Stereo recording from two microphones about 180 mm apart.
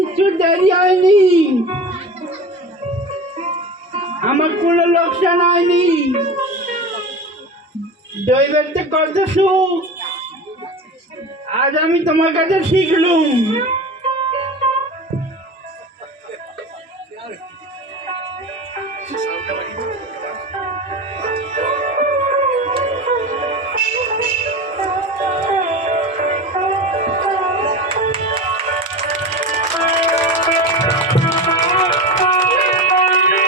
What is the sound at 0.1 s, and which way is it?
Speech, 35° right (ahead or behind).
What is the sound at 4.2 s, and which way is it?
Speech, 40° right (ahead or behind).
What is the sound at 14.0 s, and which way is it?
Music, 30° right (ahead or behind).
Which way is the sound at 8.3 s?
35° right (ahead or behind).